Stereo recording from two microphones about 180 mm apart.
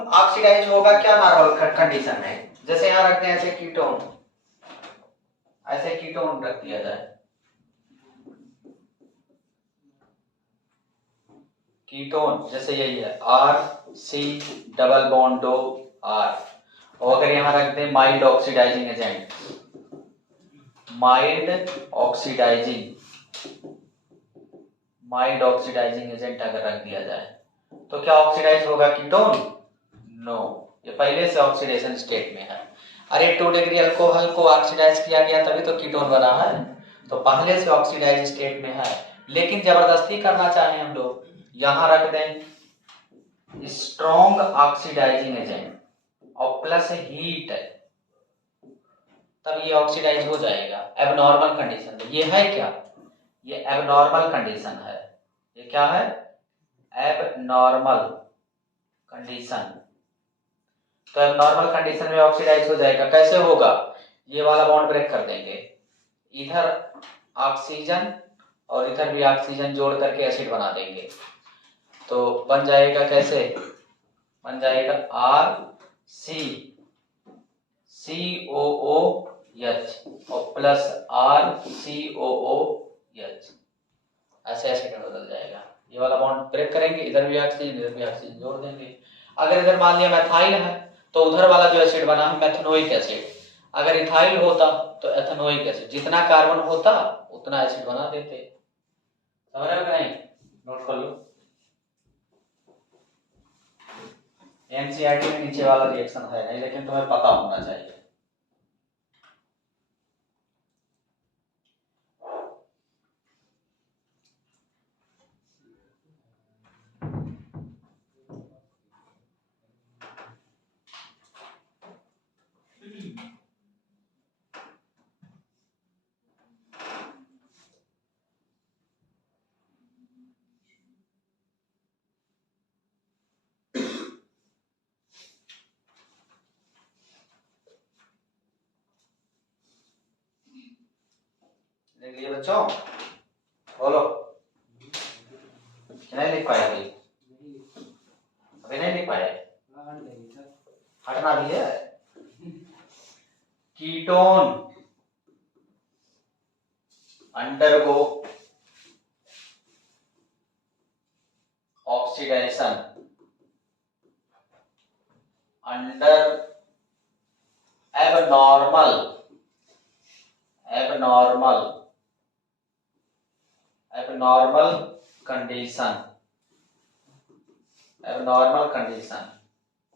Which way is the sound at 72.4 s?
25° right (ahead or behind).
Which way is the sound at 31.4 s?
15° right (ahead or behind).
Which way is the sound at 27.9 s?
10° right (ahead or behind).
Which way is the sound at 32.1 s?
25° right (ahead or behind).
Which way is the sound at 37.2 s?
30° right (ahead or behind).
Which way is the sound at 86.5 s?
30° right (ahead or behind).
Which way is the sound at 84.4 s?
25° right (ahead or behind).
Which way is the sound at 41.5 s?
20° right (ahead or behind).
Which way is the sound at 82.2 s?
5° right (ahead or behind).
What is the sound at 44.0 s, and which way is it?
A man's voice, 10° right (ahead or behind).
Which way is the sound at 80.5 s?
Centre (ahead or behind).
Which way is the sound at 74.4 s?
5° right (ahead or behind).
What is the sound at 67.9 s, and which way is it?
A man's voice, 20° right (ahead or behind).